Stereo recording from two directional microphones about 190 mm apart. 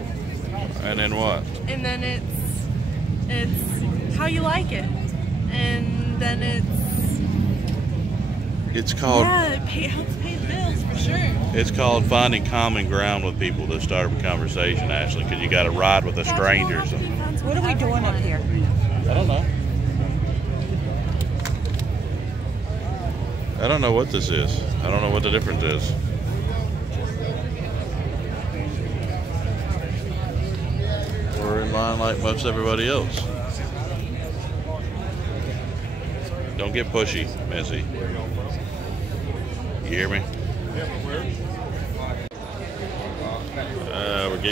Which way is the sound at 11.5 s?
Centre (ahead or behind).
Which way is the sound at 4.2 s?
Centre (ahead or behind).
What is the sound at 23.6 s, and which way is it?
Speech, 20° right (ahead or behind).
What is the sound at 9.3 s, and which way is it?
Speech, 25° left (ahead or behind).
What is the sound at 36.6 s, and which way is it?
Speech, centre (ahead or behind).